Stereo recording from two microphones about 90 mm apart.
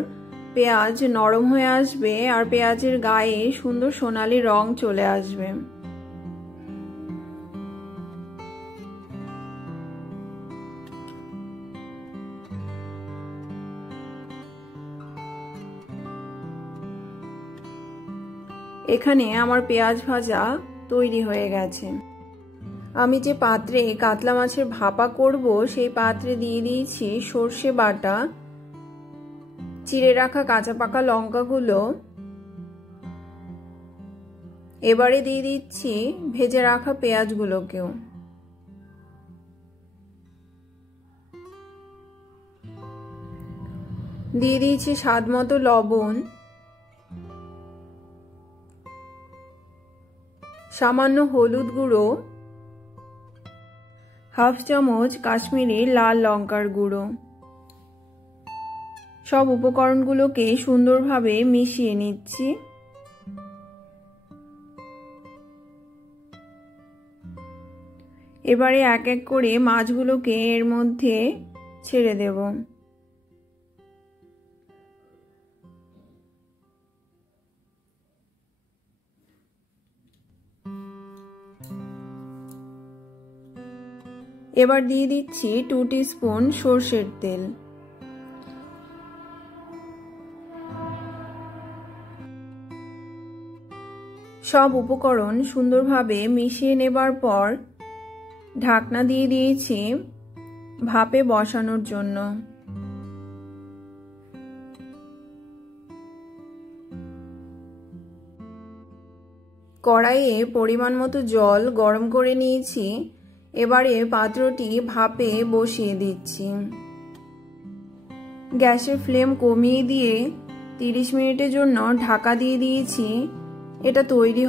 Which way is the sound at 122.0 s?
35° left (ahead or behind).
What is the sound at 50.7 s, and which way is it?
A woman's voice, 30° left (ahead or behind).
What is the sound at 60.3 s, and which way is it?
A woman's voice, 20° left (ahead or behind).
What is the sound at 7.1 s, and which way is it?
Music, centre (ahead or behind).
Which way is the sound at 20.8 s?
25° left (ahead or behind).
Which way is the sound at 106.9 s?
Centre (ahead or behind).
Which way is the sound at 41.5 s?
Centre (ahead or behind).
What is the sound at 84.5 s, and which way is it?
Music, 35° left (ahead or behind).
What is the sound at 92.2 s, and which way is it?
Music, centre (ahead or behind).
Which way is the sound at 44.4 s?
35° left (ahead or behind).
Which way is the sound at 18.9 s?
30° left (ahead or behind).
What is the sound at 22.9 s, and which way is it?
A woman's voice, 40° left (ahead or behind).